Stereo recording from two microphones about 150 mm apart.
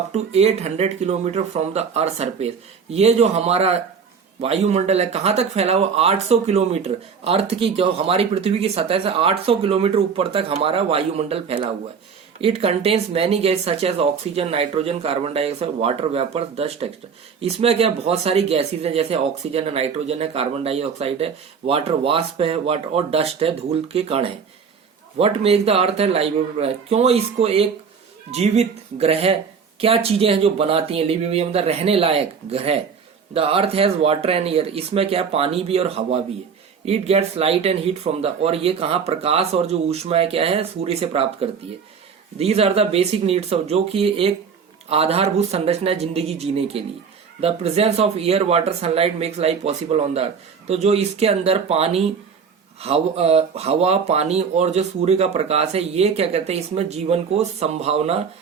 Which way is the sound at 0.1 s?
45° right (ahead or behind).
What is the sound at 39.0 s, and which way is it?
Speech, 45° right (ahead or behind).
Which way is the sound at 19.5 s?
45° right (ahead or behind).